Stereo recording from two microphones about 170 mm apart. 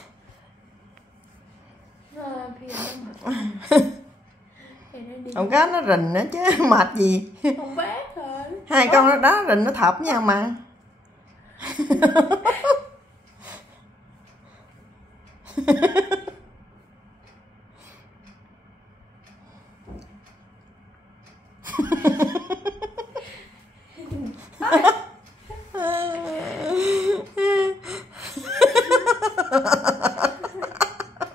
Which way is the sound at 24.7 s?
5° right (ahead or behind).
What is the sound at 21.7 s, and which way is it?
Laughter, 10° right (ahead or behind).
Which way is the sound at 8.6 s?
10° right (ahead or behind).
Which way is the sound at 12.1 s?
25° right (ahead or behind).